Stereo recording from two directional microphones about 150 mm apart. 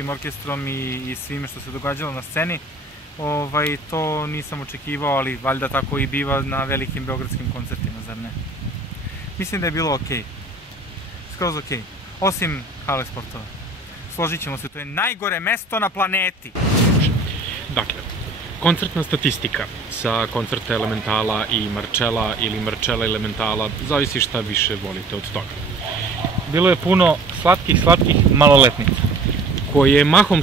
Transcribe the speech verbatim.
orkestrom i, i svime što se događalo na sceni. Ovaj, to nisam očekivao, ali valjda tako i biva na velikim beogradskim koncertima, zar ne? Mislim da je bilo okej. Skroz okej. Osim hale sportova. Složit ćemo se, to je najgore mesto na planeti. Dakle, koncertna statistika sa koncerta Elementala i Marčela ili Marčela i Elementala, zavisi šta više volite od toga. Bilo je puno slatkih, slatkih maloletnica, koje mahom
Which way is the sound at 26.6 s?
15° right (ahead or behind).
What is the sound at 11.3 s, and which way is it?
Speech, 20° left (ahead or behind).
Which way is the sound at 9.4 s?
20° left (ahead or behind).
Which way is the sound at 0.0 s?
15° left (ahead or behind).